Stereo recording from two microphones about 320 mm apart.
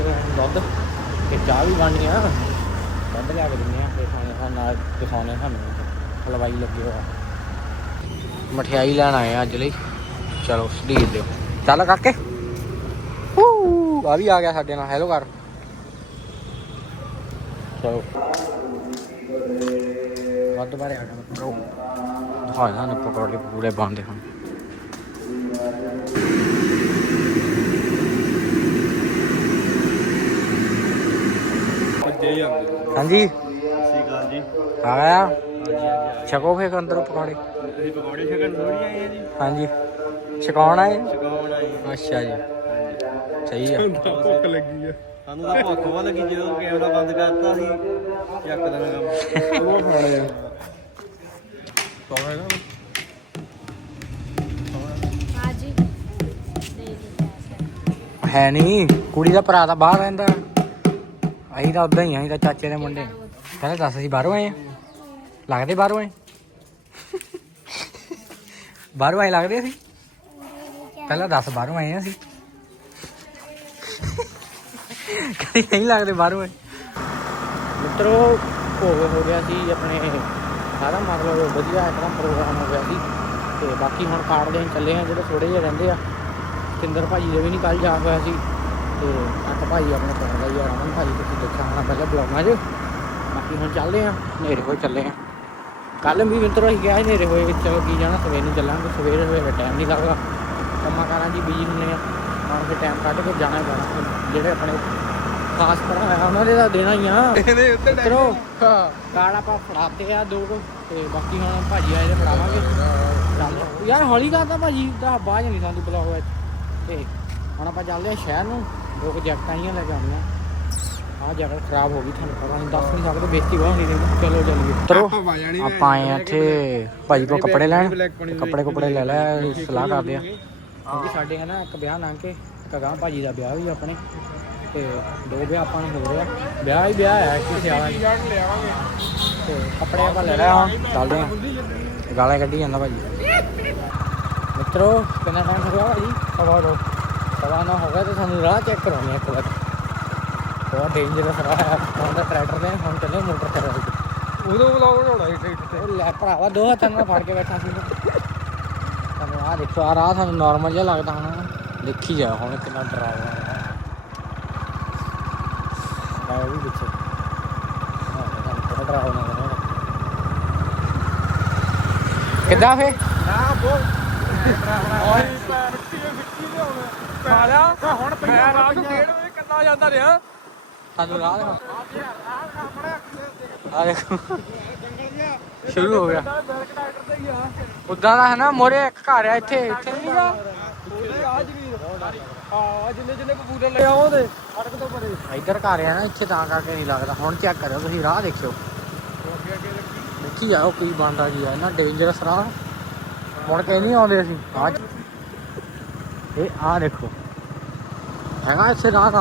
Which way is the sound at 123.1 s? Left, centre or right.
Centre.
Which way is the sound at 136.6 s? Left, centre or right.
Centre.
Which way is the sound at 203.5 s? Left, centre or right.
Centre.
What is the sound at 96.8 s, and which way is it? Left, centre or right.
Speech, centre.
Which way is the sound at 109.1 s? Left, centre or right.
Centre.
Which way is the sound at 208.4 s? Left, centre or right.
Centre.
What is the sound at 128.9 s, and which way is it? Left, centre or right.
Speech, centre.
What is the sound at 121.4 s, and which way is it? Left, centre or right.
Speech, centre.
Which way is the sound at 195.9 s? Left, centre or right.
Centre.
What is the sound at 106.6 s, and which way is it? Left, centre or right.
Speech, centre.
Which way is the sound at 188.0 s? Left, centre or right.
Centre.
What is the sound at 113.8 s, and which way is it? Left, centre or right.
Speech, centre.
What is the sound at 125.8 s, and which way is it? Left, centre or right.
Speech, centre.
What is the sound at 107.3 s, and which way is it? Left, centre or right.
Speech, left.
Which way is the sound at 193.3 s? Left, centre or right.
Left.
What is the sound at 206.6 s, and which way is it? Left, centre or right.
Speech, centre.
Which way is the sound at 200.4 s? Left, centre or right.
Centre.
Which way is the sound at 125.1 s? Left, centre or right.
Left.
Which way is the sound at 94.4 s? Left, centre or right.
Centre.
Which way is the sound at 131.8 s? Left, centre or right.
Centre.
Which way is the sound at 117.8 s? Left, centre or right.
Centre.